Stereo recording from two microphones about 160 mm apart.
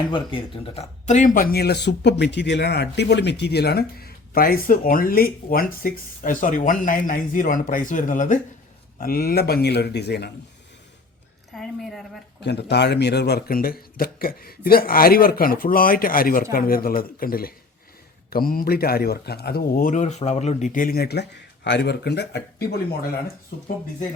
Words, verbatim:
Hand work ചെയ്തിട്ടുണ്ട് കേട്ടോ. അത്രയും ഭംഗിയുള്ള സൂപ്പർ മെറ്റീരിയലാണ്, അടിപൊളി മെറ്റീരിയലാണ്. Price only one six sorry one nine nine zero ആണ് പ്രൈസ് വരുന്നുള്ളത്. നല്ല ഭംഗിയുള്ള ഒരു ഡിസൈനാണ്. കണ്ടോ, താഴെ മിറർ വർക്ക് ഉണ്ട്. ഇതൊക്കെ ഇത് ആരി വർക്കാണ്, ഫുള്ളായിട്ട് ആരി വർക്കാണ് വരുന്നുള്ളത്. കണ്ടില്ലേ, കംപ്ലീറ്റ് ആരി വർക്കാണ്. അത് ഓരോരോ ഫ്ലവറിലും ഡീറ്റെയിലിംഗ് ആയിട്ടുള്ള ആരി വർക്ക് ഉണ്ട്. അടിപൊളി മോഡലാണ്, സൂപ്പർ ഡിസൈൻ.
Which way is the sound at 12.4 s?
90° left.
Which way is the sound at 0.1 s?
30° left (ahead or behind).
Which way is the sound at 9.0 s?
65° left (ahead or behind).